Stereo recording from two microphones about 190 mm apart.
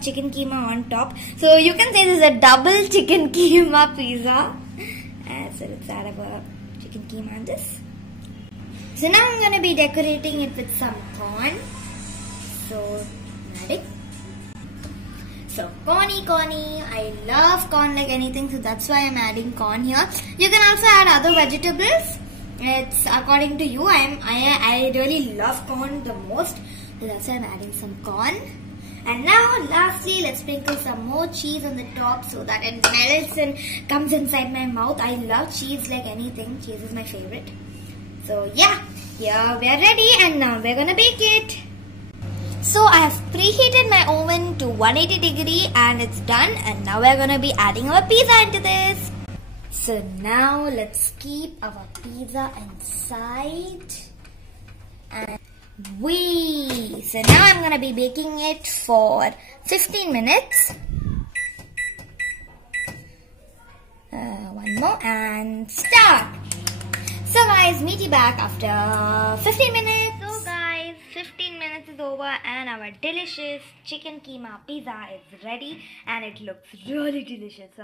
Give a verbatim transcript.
chicken keema on top. So you can say this is a double chicken keema pizza. And so let's add a chicken keema on this. So now I'm going to be decorating it with some corn. So add it. So corny corny, I love corn like anything, so that's why I'm adding corn here. You can also add other vegetables. It's according to you. I'm, I I really love corn the most, so that's why I'm adding some corn. And now lastly, let's sprinkle some more cheese on the top so that it melts and comes inside my mouth. I love cheese like anything. Cheese is my favorite. So yeah, here we are ready and now we're gonna bake it. So I have preheated my oven to one eighty degree and it's done, and now we're gonna be adding our pizza into this. So now let's keep our pizza inside and wait. So now I'm gonna be baking it for fifteen minutes. Uh, one more and start. So guys, meet you back after fifteen minutes. So guys, fifteen minutes is over and our delicious chicken keema pizza is ready and it looks really delicious.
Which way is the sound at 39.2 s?
55° right (ahead or behind).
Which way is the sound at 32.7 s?
50° right (ahead or behind).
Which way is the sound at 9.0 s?
45° right (ahead or behind).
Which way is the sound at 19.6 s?
60° right (ahead or behind).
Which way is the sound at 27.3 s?
60° right (ahead or behind).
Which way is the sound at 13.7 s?
65° right (ahead or behind).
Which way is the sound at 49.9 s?
50° right (ahead or behind).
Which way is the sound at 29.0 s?
70° right (ahead or behind).